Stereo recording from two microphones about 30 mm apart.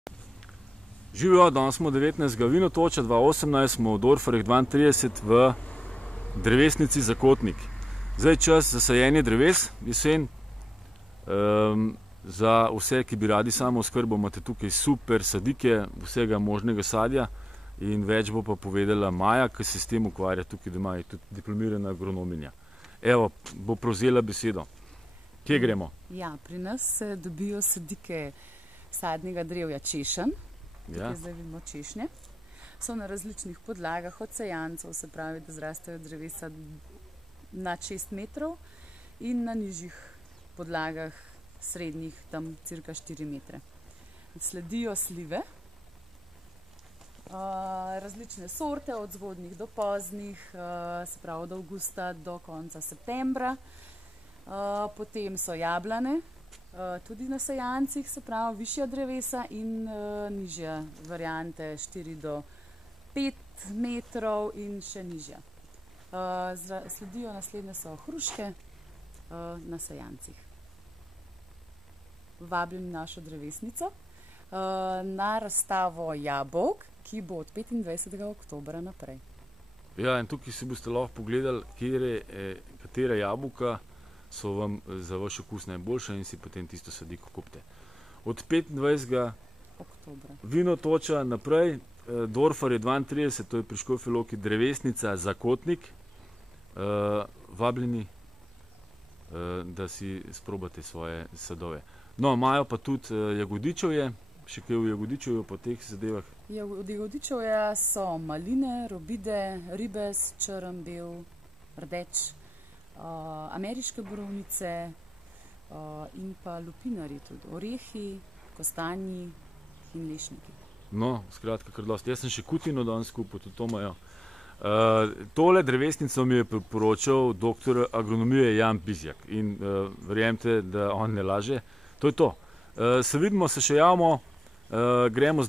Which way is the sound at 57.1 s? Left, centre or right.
Right.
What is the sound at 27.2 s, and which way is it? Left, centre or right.
Speech, right.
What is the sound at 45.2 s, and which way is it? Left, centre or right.
Speech, right.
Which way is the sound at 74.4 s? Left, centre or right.
Right.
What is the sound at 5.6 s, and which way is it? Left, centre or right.
Vehicle, left.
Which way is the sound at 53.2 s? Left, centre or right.
Right.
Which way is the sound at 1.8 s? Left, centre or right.
Right.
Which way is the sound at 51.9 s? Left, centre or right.
Right.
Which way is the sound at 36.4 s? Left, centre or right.
Right.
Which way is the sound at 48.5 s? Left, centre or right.
Right.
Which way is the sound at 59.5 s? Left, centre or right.
Right.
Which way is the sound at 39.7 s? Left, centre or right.
Right.